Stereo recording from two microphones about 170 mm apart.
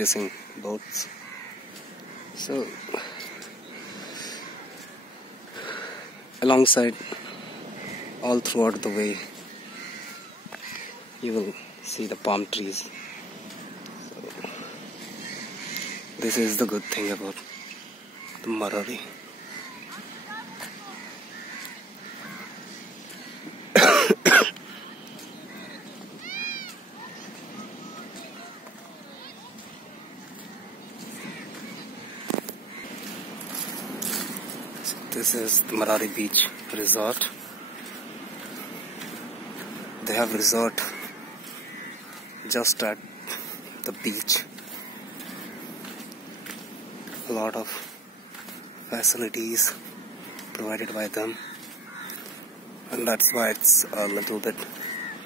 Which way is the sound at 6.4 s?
30° left (ahead or behind).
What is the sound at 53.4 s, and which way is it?
Speech, 15° left (ahead or behind).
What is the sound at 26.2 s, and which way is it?
Cat, 55° left (ahead or behind).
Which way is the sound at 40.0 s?
20° left (ahead or behind).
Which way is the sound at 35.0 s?
Centre (ahead or behind).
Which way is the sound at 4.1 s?
25° left (ahead or behind).